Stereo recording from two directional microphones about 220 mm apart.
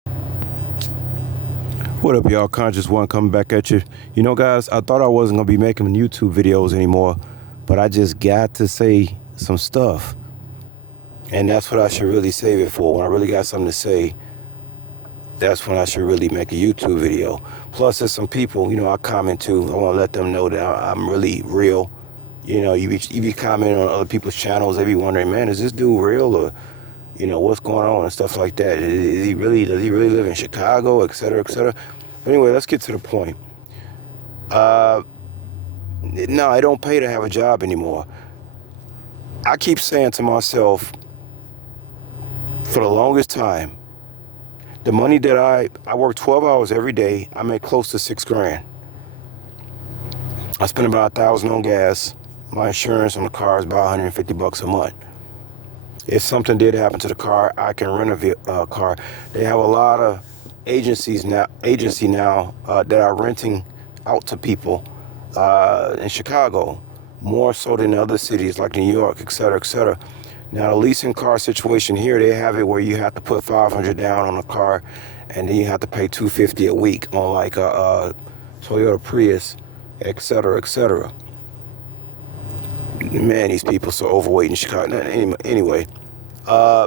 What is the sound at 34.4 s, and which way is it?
Speech, 45° right (ahead or behind).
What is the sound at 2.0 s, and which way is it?
Speech, 40° right (ahead or behind).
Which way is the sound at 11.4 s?
45° right (ahead or behind).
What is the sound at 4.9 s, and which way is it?
Speech, 30° right (ahead or behind).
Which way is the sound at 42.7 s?
50° right (ahead or behind).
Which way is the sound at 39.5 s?
50° right (ahead or behind).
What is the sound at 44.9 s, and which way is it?
Speech, 50° right (ahead or behind).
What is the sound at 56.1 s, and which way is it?
Speech, 55° right (ahead or behind).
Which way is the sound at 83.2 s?
50° right (ahead or behind).